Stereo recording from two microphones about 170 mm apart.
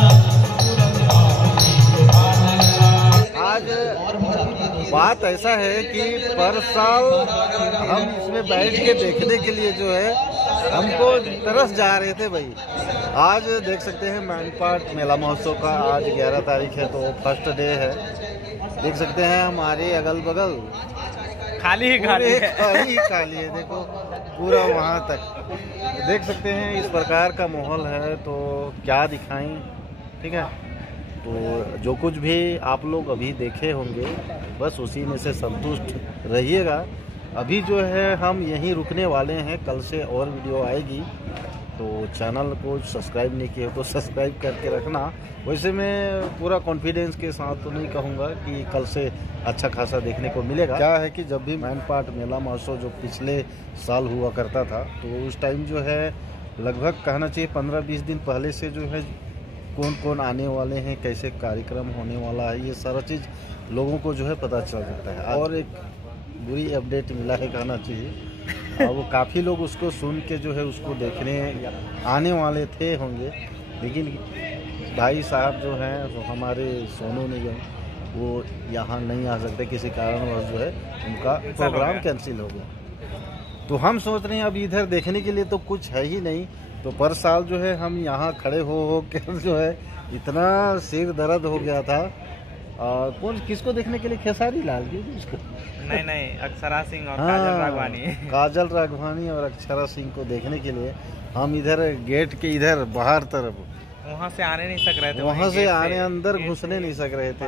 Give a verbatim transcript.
आज बात ऐसा है कि पर साल हम इसमें बैठ के देखने के लिए जो है हमको तरस जा रहे थे भाई। आज देख सकते हैं मैनपाट मेला महोत्सव का आज ग्यारह तारीख है, तो फर्स्ट डे है। देख सकते हैं हमारे अगल बगल खाली ही खाली है, खाली ही खाली है। देखो पूरा वहाँ तक देख सकते हैं इस प्रकार का माहौल है। तो क्या दिखाएं, ठीक है। तो जो कुछ भी आप लोग अभी देखे होंगे बस उसी में से संतुष्ट रहिएगा। अभी जो है हम यहीं रुकने वाले हैं, कल से और वीडियो आएगी। तो चैनल को सब्सक्राइब नहीं किए तो सब्सक्राइब करके रखना। वैसे मैं पूरा कॉन्फिडेंस के साथ तो नहीं कहूँगा कि कल से अच्छा खासा देखने को मिलेगा। क्या है कि जब भी मैनपाट मेला महोत्सव जो पिछले साल हुआ करता था तो उस टाइम जो है लगभग कहना चाहिए पंद्रह बीस दिन पहले से जो है कौन कौन आने वाले हैं, कैसे कार्यक्रम होने वाला है, ये सारा चीज़ लोगों को जो है पता चल जाता है। और एक बुरी अपडेट मिला है कहना चाहिए, और वो काफ़ी लोग उसको सुन के जो है उसको देखने आने वाले थे होंगे, लेकिन भाई साहब जो हैं तो हमारे सोनू निगम वो यहाँ नहीं आ सकते, किसी कारणवश जो है उनका प्रोग्राम कैंसिल हो गया। तो हम सोच रहे हैं अब इधर देखने के लिए तो कुछ है ही नहीं, तो पर साल जो है हम यहाँ खड़े हो हो के जो है इतना सिर दर्द हो गया था। और कौन किसको देखने के लिए? खेसारी लाल जी उसको नहीं नहीं अक्षरा सिंह और हाँ, काजल राघवानी काजल राघवानी और अक्षरा सिंह को देखने के लिए हम इधर गेट के इधर बाहर तरफ वहाँ से आने नहीं सक रहे थे, वहाँ से आने अंदर घुसने नहीं सक रहे थे।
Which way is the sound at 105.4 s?
25° left (ahead or behind).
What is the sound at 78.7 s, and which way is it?
A man's voice, 20° left (ahead or behind).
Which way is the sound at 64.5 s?
15° left (ahead or behind).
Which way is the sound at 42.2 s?
15° left (ahead or behind).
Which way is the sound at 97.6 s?
15° right (ahead or behind).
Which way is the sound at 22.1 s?
15° left (ahead or behind).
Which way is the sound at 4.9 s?
15° left (ahead or behind).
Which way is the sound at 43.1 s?
15° left (ahead or behind).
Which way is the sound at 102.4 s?
15° right (ahead or behind).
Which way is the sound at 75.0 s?
15° left (ahead or behind).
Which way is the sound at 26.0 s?
10° left (ahead or behind).